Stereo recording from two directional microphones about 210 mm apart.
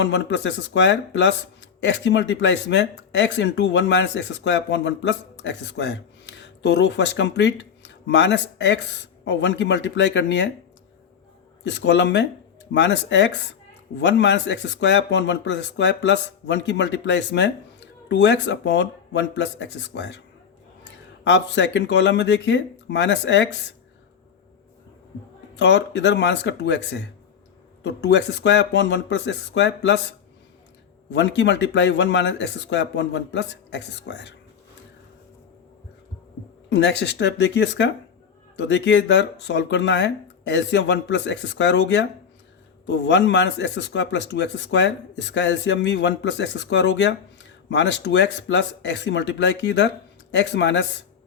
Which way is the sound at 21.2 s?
55° left (ahead or behind).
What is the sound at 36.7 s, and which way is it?
Speech, 55° left (ahead or behind).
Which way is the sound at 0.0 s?
55° left (ahead or behind).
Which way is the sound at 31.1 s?
60° left (ahead or behind).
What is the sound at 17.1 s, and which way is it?
Speech, 55° left (ahead or behind).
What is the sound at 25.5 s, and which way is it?
Speech, 55° left (ahead or behind).